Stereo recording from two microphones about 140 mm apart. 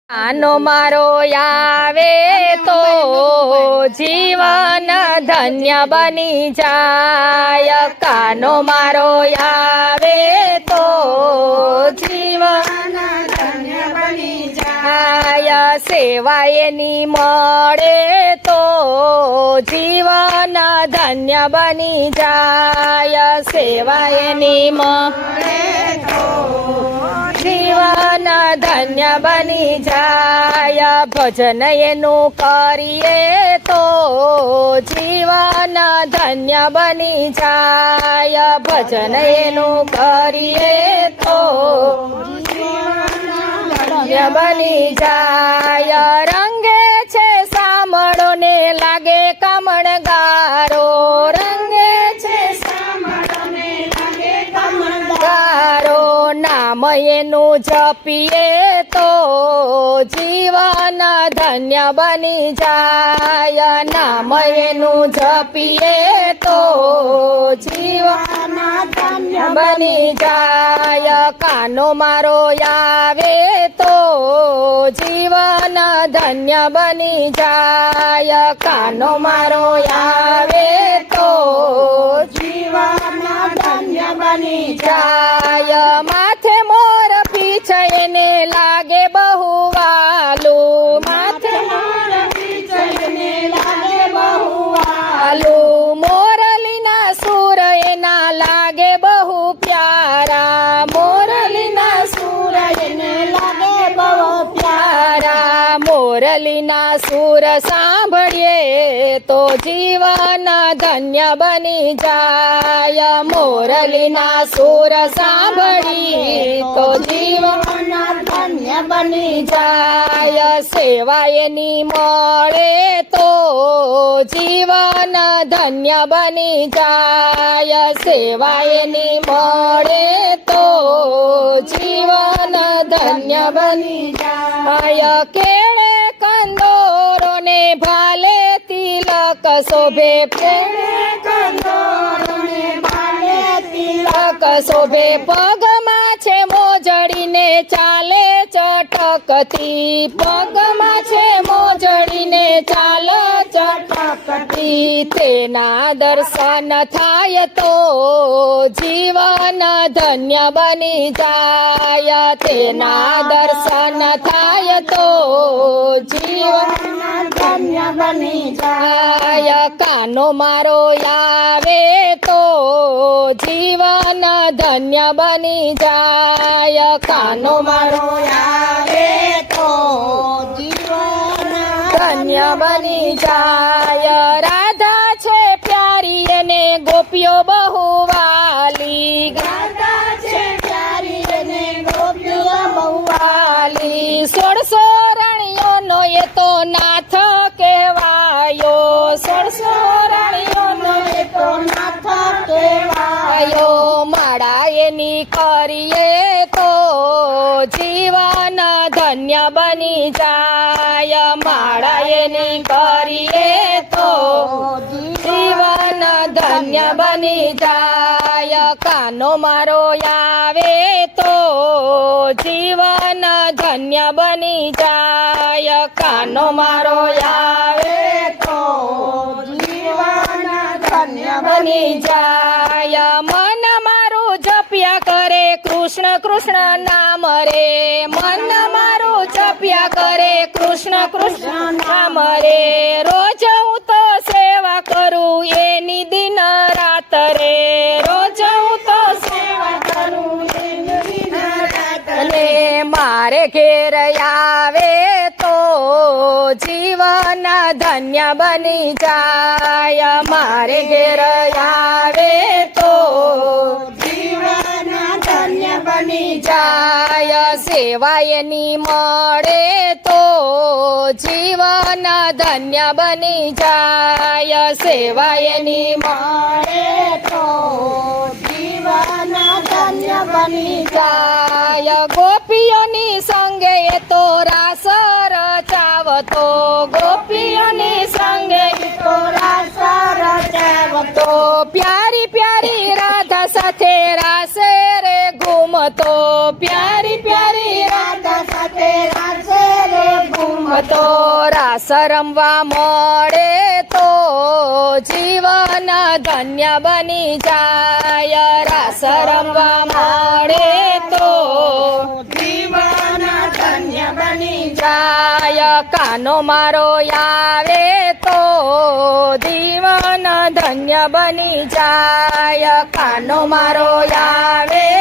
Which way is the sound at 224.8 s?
60° right (ahead or behind).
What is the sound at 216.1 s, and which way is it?
Female singing, 65° right (ahead or behind).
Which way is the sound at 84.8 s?
25° right (ahead or behind).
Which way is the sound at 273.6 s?
35° right (ahead or behind).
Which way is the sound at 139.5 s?
35° right (ahead or behind).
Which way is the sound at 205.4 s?
65° right (ahead or behind).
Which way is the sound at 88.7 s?
25° right (ahead or behind).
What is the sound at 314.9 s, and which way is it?
Female singing, 10° right (ahead or behind).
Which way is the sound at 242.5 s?
65° right (ahead or behind).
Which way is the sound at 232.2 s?
65° right (ahead or behind).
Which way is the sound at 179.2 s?
45° left (ahead or behind).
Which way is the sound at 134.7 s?
30° right (ahead or behind).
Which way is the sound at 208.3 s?
60° right (ahead or behind).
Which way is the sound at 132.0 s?
30° right (ahead or behind).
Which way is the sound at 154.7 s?
30° right (ahead or behind).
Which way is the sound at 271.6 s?
30° right (ahead or behind).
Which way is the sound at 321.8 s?
20° right (ahead or behind).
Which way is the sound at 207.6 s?
70° right (ahead or behind).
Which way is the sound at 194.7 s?
30° right (ahead or behind).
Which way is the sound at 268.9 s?
25° right (ahead or behind).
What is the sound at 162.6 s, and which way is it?
Music, 35° right (ahead or behind).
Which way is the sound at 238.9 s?
60° right (ahead or behind).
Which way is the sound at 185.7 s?
25° right (ahead or behind).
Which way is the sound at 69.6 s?
25° right (ahead or behind).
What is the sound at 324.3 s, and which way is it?
Singing, 15° right (ahead or behind).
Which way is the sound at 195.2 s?
65° right (ahead or behind).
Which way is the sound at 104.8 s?
30° right (ahead or behind).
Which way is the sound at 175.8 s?
30° right (ahead or behind).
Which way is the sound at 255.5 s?
15° right (ahead or behind).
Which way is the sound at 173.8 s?
30° right (ahead or behind).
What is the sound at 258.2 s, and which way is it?
Child singing, 20° right (ahead or behind).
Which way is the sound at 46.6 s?
20° right (ahead or behind).